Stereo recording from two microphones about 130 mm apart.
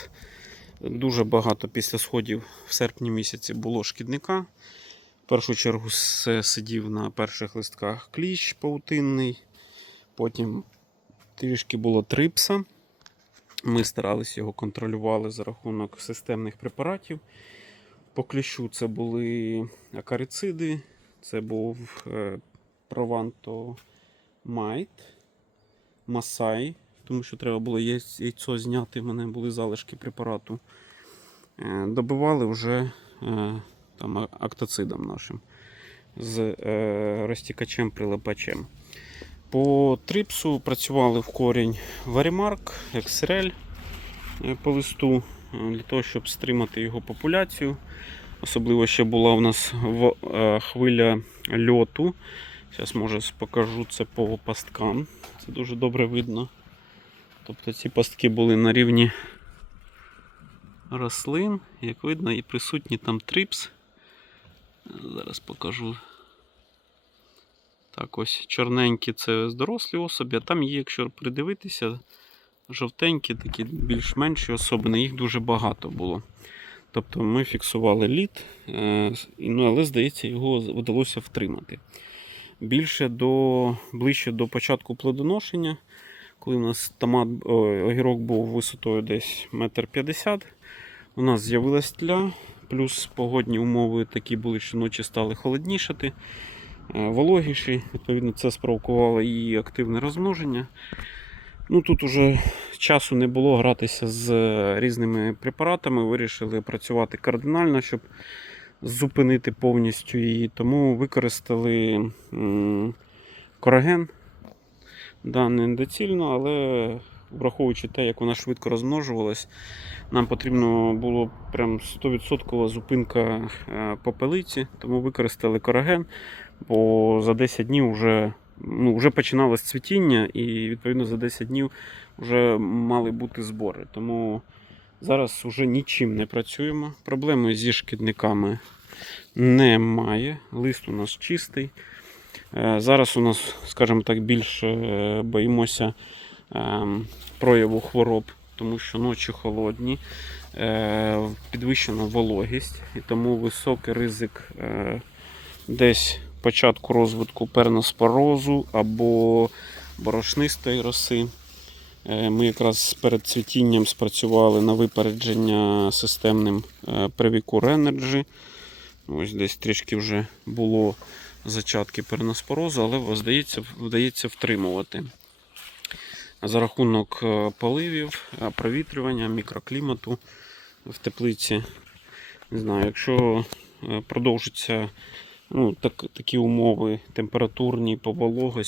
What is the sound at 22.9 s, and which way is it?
Speech, 40° right (ahead or behind).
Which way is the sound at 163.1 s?
60° right (ahead or behind).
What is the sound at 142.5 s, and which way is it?
Speech, 30° right (ahead or behind).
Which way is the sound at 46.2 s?
40° right (ahead or behind).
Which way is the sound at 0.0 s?
Centre (ahead or behind).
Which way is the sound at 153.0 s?
30° right (ahead or behind).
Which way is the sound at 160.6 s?
40° right (ahead or behind).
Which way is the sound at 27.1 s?
60° right (ahead or behind).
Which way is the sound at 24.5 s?
40° right (ahead or behind).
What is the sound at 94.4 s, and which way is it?
Speech, 50° right (ahead or behind).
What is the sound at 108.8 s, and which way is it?
Speech, 20° right (ahead or behind).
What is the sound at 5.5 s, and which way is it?
Speech, 30° right (ahead or behind).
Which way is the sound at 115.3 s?
45° right (ahead or behind).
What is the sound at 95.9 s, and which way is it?
Speech, 55° right (ahead or behind).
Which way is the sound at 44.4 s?
90° right.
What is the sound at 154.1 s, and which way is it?
Speech, 15° right (ahead or behind).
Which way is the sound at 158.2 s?
25° right (ahead or behind).